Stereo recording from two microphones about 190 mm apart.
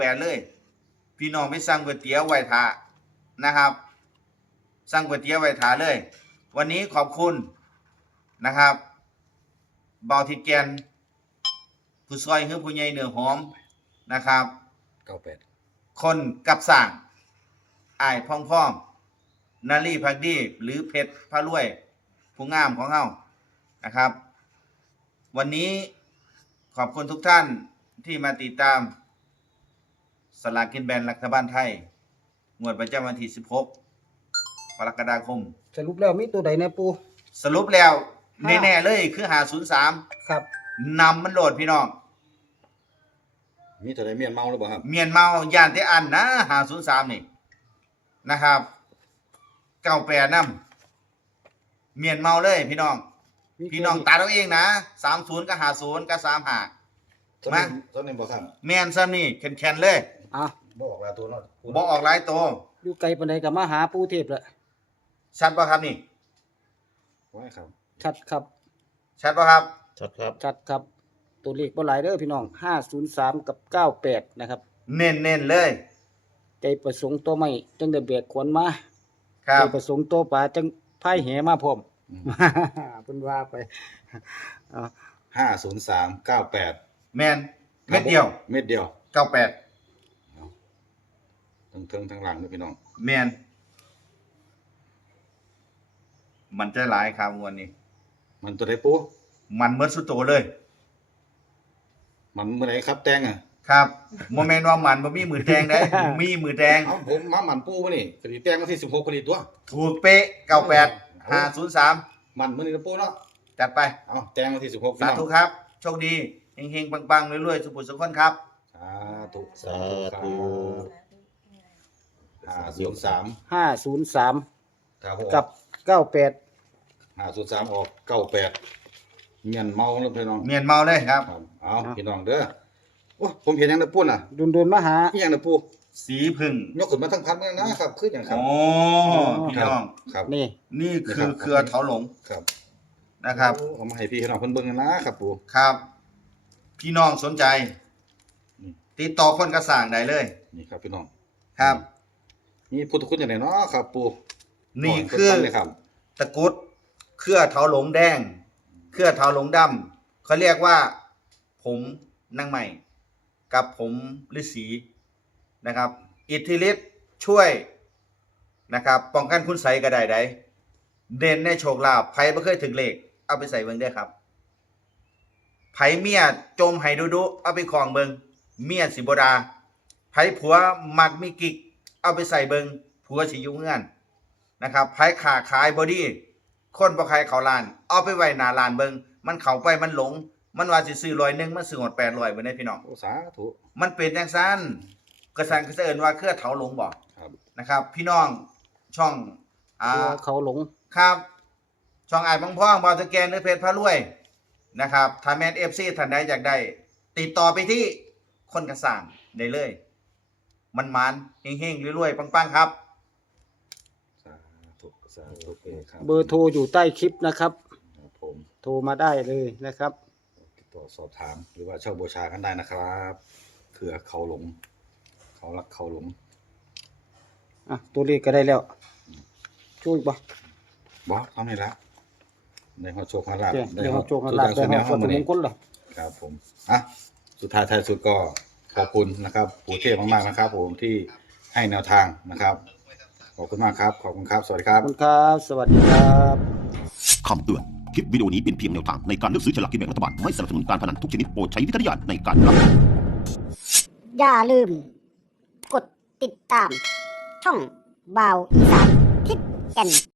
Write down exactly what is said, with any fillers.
แปดเลยพี่น้องไปสั่งก๋วยเตี๋ยวไว้ทานะครับสั่งก๋วยเตี๋ยวไว้ทาเลยวันนี้ขอบคุณนะครับเบาทิดแกนผู้ซอยคือผู้ใหญ่เนื้อหอมนะครับเก้าแปดคนกับสั่งอ้ายพ่องๆนาลีพักดีหรือเพชรพระรวยผู้งามของเฮานะครับวันนี้ขอบคุณทุกท่านที่มาติดตามสลากกินแบ่งรัฐบาลไทยงวดประจำวันที่สิบหกกรกฎาคมสรุปแล้วมีตัวใดแน่ปูสรุปแล้วแน่ๆเลยคือห้าศูนย์สามครับนำมันโหลดพี่น้องมีตัวใดเมียนเมาหรือเปล่าครับเมียนเมาย่านที่อันนะห้าศูนย์สามนี่นะครับเก้าแปดนำเมียนเมาเลยพี่น้องพี่น้องตัดเอาเองนะสามศูนย์กับห้าศูนย์กับสามห้ามาต้นนี้บ่ครับแม่นซ้ำนี่แข็งๆเลยอ่ะบ่ออกหลายตัวเนาะบ่ออกหลายตัวอยู่ไกลปานใดก็มาหาปู่เทพแหละชัดป่ะครับนี่โอ้ยครับชัดครับชัดป่ะครับชัดครับชัดครับตัวเลขบ่หลายเด้อพี่น้องห้าศูนย์สามกับเก้าแปดนะครับเน้นๆเลยใจประสงค์ตัวใหม่จังได้แบกขวัญมาครับใจประสงค์ตัวป่าจังพายแหมาพร้อมเพิ่นว่าไปอ่าห้าศูนย์สาม เก้าแปดแม่นเม็ดเดียวเม็ดเดียวเก้าแปดทั้งเทิงทั้งหลังด้วยพี่น้องแม่นมันใจหลายครับวันนี้มันตัวไหนปูมันเมื่อสุดโตเลยมันเมื่อไหร่ครับแตงอ่ะครับโมเมนต์ว่ามันบ่มีมือแตงได้มีมือแตงผมมามันปูวะนี่คดีแตงวันที่สิบหกคดีตัวถูกเป๊ะเก้าแปดห้าศูนย์สามมันเมื่อนี้นะปูเนาะจัดไปเอาแตงวันที่สิบหกสาธุครับโชคดีเฮงๆปังๆรวยๆสุขสุขคนครับสาธุสาธุห้าศูนย์สามห้าศูนย์สามกับเก้าแปดห้าศูนย์สามออกเก้าแปดเมียนเมาเลยพี่น้องเมียนเมาเลยครับเอาพี่น้องเด้อโอ้ผมเห็นยังนะปูน่ะโดนๆมาหาอีหยังนะปูสีพึ่งยกขึ้นมาทั้งพันเลยนะครับคืออย่างครับโอ้พี่น้องครับนี่นี่คือเครือเถาหลงครับนะครับเอามาให้พี่น้องเพิ่นเบิ่งกันนะครับปูครับพี่น้องสนใจติดต่อคนกระสร้างได้เลยนี่ครับพี่น้องครับนี่พุทธคุณอย่างไรเนาะครับปูนี่คือตะกุดเครือเถาหลงแดงเครือเถาหลงดำเขาเรียกว่าผมนางใหม่กับผมฤาษีนะครับอิทธิฤทธิ์ช่วยนะครับป้องกันคุณไสก็ได้ได้เด่นในโชคลาภไผบ่เคยถึงเลขเอาไปใส่เบิ่งได้ครับไผเมียจมให้ดุๆเอาไปคล้องเบิ่งเมียสิบ่ด่าไผผัวมักมีกิ๊กเอาไปใส่เบิ่งผัวสิอยู่เฮือนนะครับไผค้าขายบ่ดีคนบ่ขายเข้าร้านเอาไปไว้หน้าร้านเบิ่งมันเข้าไปมันหลงมันว่าสิซื้อร้อยนึงมันซื้อหมดแปดร้อยบ่ได้พี่น้องโอ้สาธุมันเป็นจังซั่นกระสันกระเซินว่าเครือเถาหลงบ่ครับนะครับพี่น้องช่องอ่าเขาหลงครับช่องอ้ายพ่องๆบ่สแกนหรือเพจพระรวยนะครับถ้าแม่น เอฟ ซี ท่านใดอยากได้ติดต่อไปที่คนกระสังได้เลยมันมันเฮงๆรวยๆปังๆครับสาธุสาธุครับเบอร์โทรอยู่ใต้คลิปนะครับผมโทรมาได้เลยนะครับติดต่อสอบถามหรือว่าเช่าบูชากันได้นะครับเครือเขาหลงเขารักเขาหลงอ่ะตัวเลขก็ได้แล้วช่วยบ่บ่ทำให้ละในหัวโชคหัวลาภในหัวโชคหัวลาภในหัวคนมงคลเหรอครับผมอ่ะสุดท้ายท้ายสุดก็ขอบคุณนะครับปู่เทพมากๆนะครับผมที่ให้แนวทางนะครับขอบคุณมากครับขอบคุณครับสวัสดีครับขอบคุณครับสวัสดีครับคำเตือนคลิปวิดีโอนี้เป็นเพียงแนวทางในการเลือกซื้อฉลากกินแบ่งรัฐบาลไม่สนับสนุนการพนันทุกชนิดโปรดใช้วิจารณญาณในการรับชมอย่าลืมกดติดตามช่องบ่าวอีสานทิศแก่น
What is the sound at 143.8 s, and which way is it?
Speech, 55° right (ahead or behind).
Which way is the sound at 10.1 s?
5° left (ahead or behind).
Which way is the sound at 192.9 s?
55° right (ahead or behind).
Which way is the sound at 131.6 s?
55° right (ahead or behind).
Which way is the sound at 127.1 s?
60° right (ahead or behind).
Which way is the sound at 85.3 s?
55° right (ahead or behind).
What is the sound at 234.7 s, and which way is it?
Speech, 55° right (ahead or behind).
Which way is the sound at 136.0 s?
Centre (ahead or behind).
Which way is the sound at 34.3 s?
20° left (ahead or behind).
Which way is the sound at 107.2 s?
60° right (ahead or behind).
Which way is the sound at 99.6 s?
5° left (ahead or behind).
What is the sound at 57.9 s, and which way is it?
Speech, 60° right (ahead or behind).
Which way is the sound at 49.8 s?
5° left (ahead or behind).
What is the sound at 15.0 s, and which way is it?
Speech, 55° right (ahead or behind).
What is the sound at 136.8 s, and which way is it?
Speech, 60° right (ahead or behind).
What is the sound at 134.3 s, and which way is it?
Speech, 15° right (ahead or behind).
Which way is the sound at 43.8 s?
60° right (ahead or behind).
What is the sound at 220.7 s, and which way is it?
Speech, 55° right (ahead or behind).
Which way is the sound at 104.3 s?
5° left (ahead or behind).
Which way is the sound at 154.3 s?
Centre (ahead or behind).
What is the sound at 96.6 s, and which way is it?
A man's voice, 5° left (ahead or behind).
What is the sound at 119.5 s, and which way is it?
Speech, 35° left (ahead or behind).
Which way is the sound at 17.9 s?
5° left (ahead or behind).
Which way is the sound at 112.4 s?
60° right (ahead or behind).